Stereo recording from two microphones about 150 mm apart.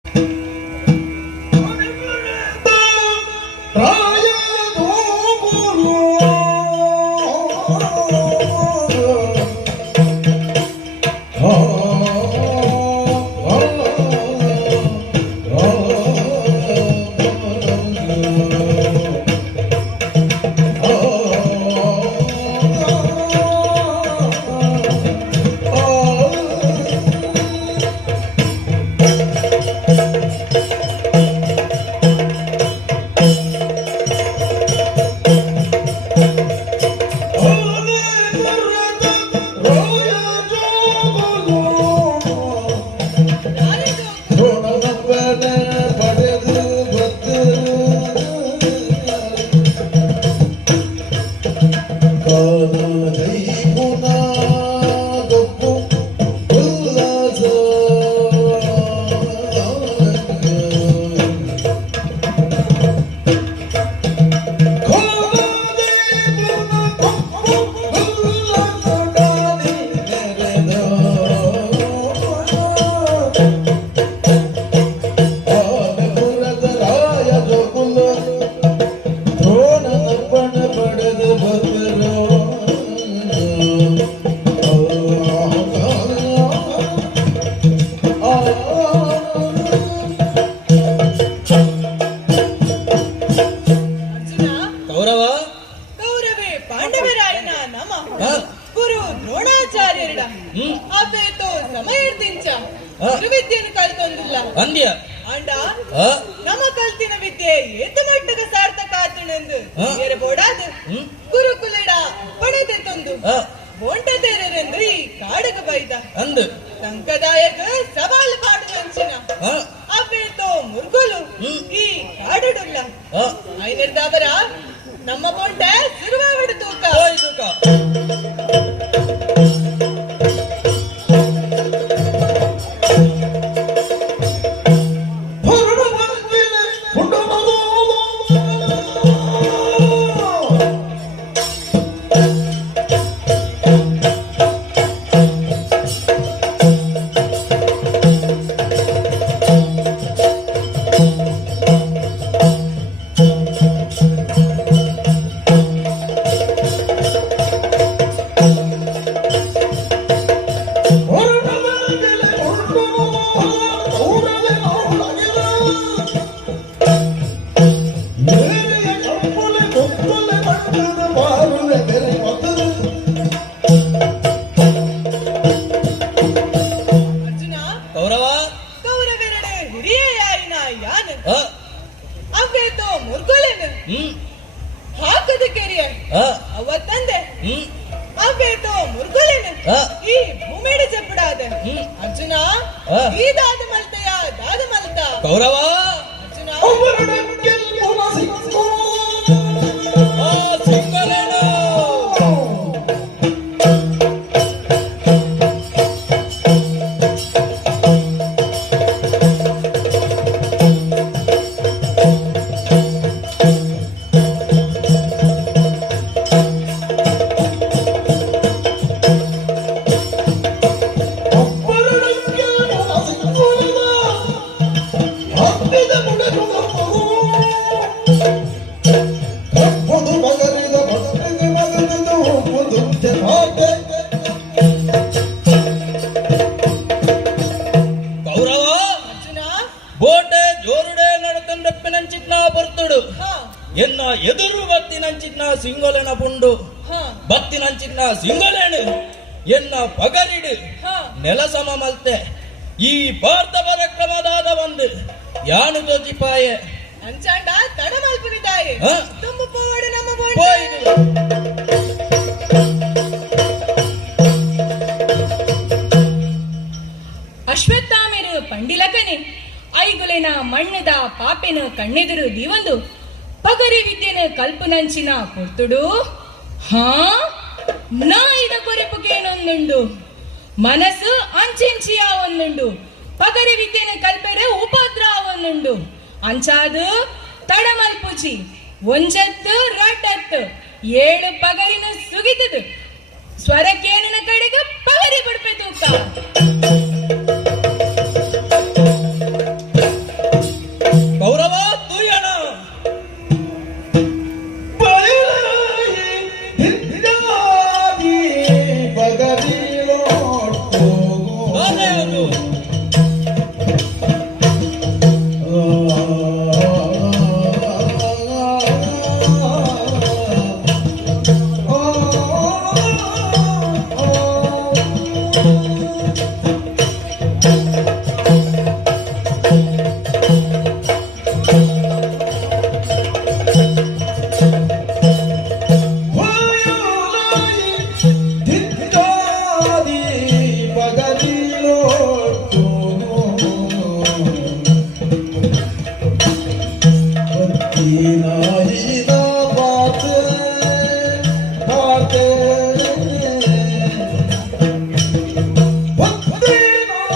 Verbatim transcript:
ಅವೇತೋ ಮುರ್ಗೊಲೆನು ಹಾಕದ ಕೆರಿಯ ಅವತ್ತಂದೆ ಅವೇತೋ ಮುರ್ಗೊಲೆನು ಈ ಭೂಮಿಡ ಜಪ್ಪಡಾದ ಅರ್ಜುನ ಈ ದಾದ ಮಲ್ತಯ ದಾದ ಮಲ್ತ ಕೌರವ ಅರ್ಜುನ ಎನ್ನ ಎದುರು ಬತ್ತಿನಂಚಿನ ಸಿಂಗೊಲೆನ ಪುಂಡು ಬತ್ತಿನಂಚಿನ ಸಿಂಗೊಲೆನು ಎನ್ನ ಪಗರಿಡು ನೆಲ ಸಮ ಮಲ್ತೆ ಈ ಭಾರತ ಪರಾಕ್ರಮದಾದ ಒಂದು ಯಾನು ಜೋಜಿಪಾಯ ಅಂಚಾಂಡ ತಡ ಮಲ್ಪುನಿದಾಯಿ ತುಂಬ ಪೋವಡೆ ನಮ್ಮ ಬೋಯ್ದು ಅಶ್ವತ್ಥಾಮೆರು ಪಂಡಿಲಕನೆ ಐಗುಲೆನ ಮಣ್ಣದ ಪಾಪೆನ ಕಣ್ಣೆದುರು ದೀವಂದು ಪಗರಿ ವಿದ್ಯೆನ ಕಲ್ಪನಂಚಿನ ಕೊರ್ತುಡು ಹಾ ನಾ ಇದ ಕೊರೆಪುಗೇನೊಂದುಂಡು ಮನಸ್ಸು ಅಂಚೆಂಚಿಯ ಒಂದುಂಡು ಪಗರಿ ವಿದ್ಯೆನ ಕಲ್ಪೆರೆ ಉಪದ್ರ ಒಂದುಂಡು ಅಂಚಾದು ತಡಮಲ್ಪುಚಿ ಒಂಜತ್ತು ರಟ್ಟತ್ತು ಏಳು ಪಗರಿನ ಸುಗಿತದು ಸ್ವರಕ್ಕೇನಿನ ಕಡೆಗೆ ಪಗರಿ ಬಿಡ್ಪೆ ತೂಕ ಕೌರವ ತುಯ್ಯಣ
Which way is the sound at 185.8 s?
55° left (ahead or behind).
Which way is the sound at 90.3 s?
50° left (ahead or behind).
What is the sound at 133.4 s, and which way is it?
Music, 50° left (ahead or behind).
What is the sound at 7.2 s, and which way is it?
Music, 55° left (ahead or behind).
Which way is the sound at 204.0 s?
55° left (ahead or behind).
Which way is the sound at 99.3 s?
50° left (ahead or behind).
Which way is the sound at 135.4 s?
50° left (ahead or behind).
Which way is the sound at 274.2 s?
50° left (ahead or behind).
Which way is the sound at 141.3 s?
55° left (ahead or behind).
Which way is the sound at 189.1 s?
55° left (ahead or behind).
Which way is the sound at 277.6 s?
50° left (ahead or behind).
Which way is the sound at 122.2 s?
50° left (ahead or behind).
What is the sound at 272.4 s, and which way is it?
A woman's voice, 50° left (ahead or behind).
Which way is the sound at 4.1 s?
55° left (ahead or behind).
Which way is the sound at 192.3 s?
55° left (ahead or behind).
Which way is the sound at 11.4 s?
50° left (ahead or behind).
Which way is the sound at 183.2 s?
55° left (ahead or behind).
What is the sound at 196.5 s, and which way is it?
Music, 55° left (ahead or behind).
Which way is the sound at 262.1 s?
55° left (ahead or behind).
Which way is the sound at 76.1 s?
50° left (ahead or behind).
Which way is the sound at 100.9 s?
55° left (ahead or behind).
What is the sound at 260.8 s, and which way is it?
Music, 55° left (ahead or behind).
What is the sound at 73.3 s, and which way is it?
Music, 55° left (ahead or behind).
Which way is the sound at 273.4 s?
55° left (ahead or behind).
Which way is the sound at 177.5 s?
55° left (ahead or behind).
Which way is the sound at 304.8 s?
55° left (ahead or behind).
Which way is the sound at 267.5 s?
50° left (ahead or behind).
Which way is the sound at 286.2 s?
50° left (ahead or behind).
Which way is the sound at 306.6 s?
55° left (ahead or behind).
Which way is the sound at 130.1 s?
50° left (ahead or behind).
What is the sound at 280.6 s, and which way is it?
A woman's voice, 50° left (ahead or behind).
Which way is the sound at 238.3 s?
50° left (ahead or behind).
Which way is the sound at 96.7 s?
50° left (ahead or behind).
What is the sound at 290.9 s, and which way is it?
A woman's voice, 50° left (ahead or behind).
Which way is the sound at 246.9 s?
50° left (ahead or behind).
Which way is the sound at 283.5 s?
50° left (ahead or behind).